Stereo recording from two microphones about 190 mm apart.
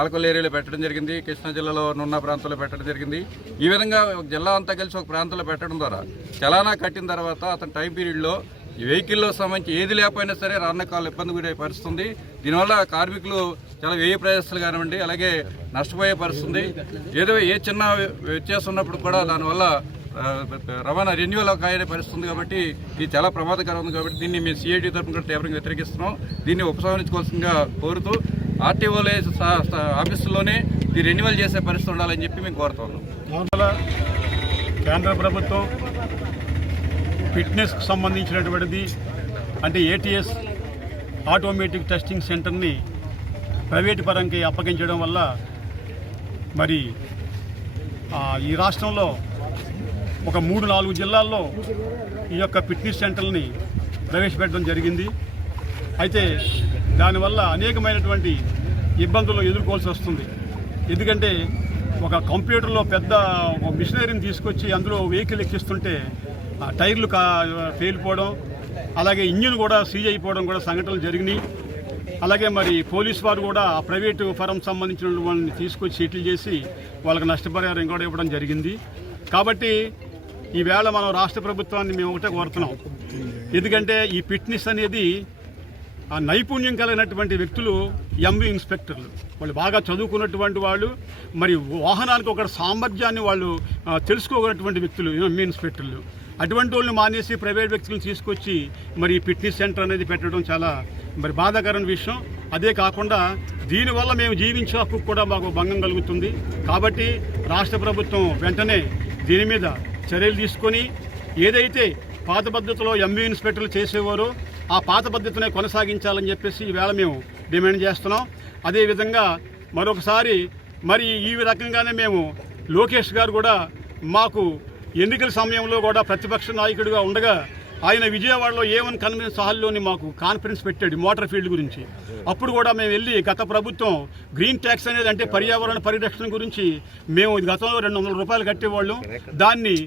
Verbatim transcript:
పాలకొల్లు ఏరియాలో పెట్టడం జరిగింది, కృష్ణా జిల్లాలో నున్న ప్రాంతంలో పెట్టడం జరిగింది. ఈ విధంగా జిల్లా అంతా కలిసి ఒక ప్రాంతంలో పెట్టడం ద్వారా చలానా కట్టిన తర్వాత అతని టైం పీరియడ్లో వెహికల్లో సంబంధించి ఏది లేకపోయినా సరే రాన్నకాలు ఇబ్బంది కూడా పరిస్థితుంది. దీనివల్ల కార్మికులు చాలా వ్యయ ప్రయాసాలు కానివ్వండి అలాగే నష్టపోయే పరిస్థితుంది. ఏదో ఏ చిన్న వ్యత్యాసం ఉన్నప్పుడు కూడా దానివల్ల రవాణా రెన్యువల్ అయ్యే పరిస్థితుంది. కాబట్టి ఇది చాలా ప్రమాదకరం ఉంది. కాబట్టి దీన్ని మేము సిఐటి తరఫున కూడా తీవ్రంగా వ్యతిరేకిస్తున్నాం. దీన్ని ఉపసంహరించుకోవాల్సిందిగా కోరుతూ ఆర్టీఓలే ఆఫీసుల్లోనే ఈ రెన్యువల్ చేసే పరిస్థితి ఉండాలని చెప్పి మేము కోరుతా ఉన్నాం. కేంద్ర ప్రభుత్వం ఫిట్నెస్కు సంబంధించినటువంటిది అంటే ఏటీఎస్ ఆటోమేటిక్ టెస్టింగ్ సెంటర్ని ప్రైవేటు పరంగా అప్పగించడం వల్ల మరి ఈ రాష్ట్రంలో ఒక మూడు నాలుగు జిల్లాల్లో ఈ యొక్క ఫిట్నెస్ సెంటర్ని ప్రవేశపెట్టడం జరిగింది. అయితే దానివల్ల అనేకమైనటువంటి ఇబ్బందులు ఎదుర్కోవాల్సి వస్తుంది. ఎందుకంటే ఒక కంప్యూటర్లో పెద్ద మిషనరీని తీసుకొచ్చి అందులో వెహికల్ ఎక్కిస్తుంటే టైర్లు కా పేలిపోవడం అలాగే ఇంజిన్ కూడా సీజ్ అయిపోవడం కూడా సంఘటనలు జరిగినాయి. అలాగే మరి పోలీసు వారు కూడా ఆ ప్రైవేటు ఫరం సంబంధించిన వాళ్ళని తీసుకొచ్చి సెటిల్ చేసి వాళ్ళకి నష్టపరిహారం కూడా ఇవ్వడం జరిగింది. కాబట్టి ఈవేళ మనం రాష్ట్ర ప్రభుత్వాన్ని మేము ఒకటే కోరుతున్నాం. ఎందుకంటే ఈ ఫిట్నెస్ అనేది ఆ నైపుణ్యం కలిగినటువంటి వ్యక్తులు ఎంవి ఇన్స్పెక్టర్లు, వాళ్ళు బాగా చదువుకున్నటువంటి వాళ్ళు, మరి వాహనానికి ఒక సామర్థ్యాన్ని వాళ్ళు తెలుసుకోగలిగినటువంటి వ్యక్తులు ఎంవి ఇన్స్పెక్టర్లు. అటువంటి వాళ్ళని మానేసి ప్రైవేట్ వ్యక్తులను తీసుకొచ్చి మరి ఫిట్నెస్ సెంటర్ అనేది పెట్టడం చాలా మరి బాధాకరమైన విషయం. అదే కాకుండా దీనివల్ల మేము జీవించే హక్కు కూడా మాకు భంగం కలుగుతుంది. కాబట్టి రాష్ట్ర ప్రభుత్వం వెంటనే దీని మీద చర్యలు తీసుకొని ఏదైతే పాత పద్ధతిలో ఎంవి ఇన్స్పెక్టర్లు చేసేవారో ఆ పాత పద్ధతినే కొనసాగించాలని చెప్పేసి ఈవేళ మేము డిమాండ్ చేస్తున్నాం. అదేవిధంగా మరొకసారి మరి ఈ రకంగానే మేము లోకేష్ గారు కూడా మాకు ఎన్నికల సమయంలో కూడా ప్రతిపక్ష నాయకుడిగా ఉండగా ఆయన విజయవాడలో ఏ వన్ కన్వెన్షన్ హాల్లోని మాకు కాన్ఫరెన్స్ పెట్టాడు మోటార్ ఫీల్డ్ గురించి. అప్పుడు కూడా మేము వెళ్ళి గత ప్రభుత్వం గ్రీన్ ట్యాక్స్ అనేది అంటే పర్యావరణ పరిరక్షణ గురించి మేము గతంలో రెండు వందల రూపాయలు కట్టేవాళ్ళం, దాన్ని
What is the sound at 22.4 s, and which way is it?
A man's voice, 5° left (ahead or behind).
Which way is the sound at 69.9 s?
5° left (ahead or behind).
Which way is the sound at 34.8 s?
Centre (ahead or behind).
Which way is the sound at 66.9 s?
5° left (ahead or behind).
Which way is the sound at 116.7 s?
5° left (ahead or behind).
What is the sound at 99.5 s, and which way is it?
A man's voice, 5° left (ahead or behind).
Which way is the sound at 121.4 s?
Centre (ahead or behind).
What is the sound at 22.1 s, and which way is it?
Speech, 25° left (ahead or behind).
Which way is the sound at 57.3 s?
5° left (ahead or behind).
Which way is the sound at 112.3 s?
5° left (ahead or behind).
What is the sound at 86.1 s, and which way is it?
A man's voice, 5° left (ahead or behind).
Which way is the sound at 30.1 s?
25° left (ahead or behind).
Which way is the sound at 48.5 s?
Centre (ahead or behind).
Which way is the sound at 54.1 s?
Centre (ahead or behind).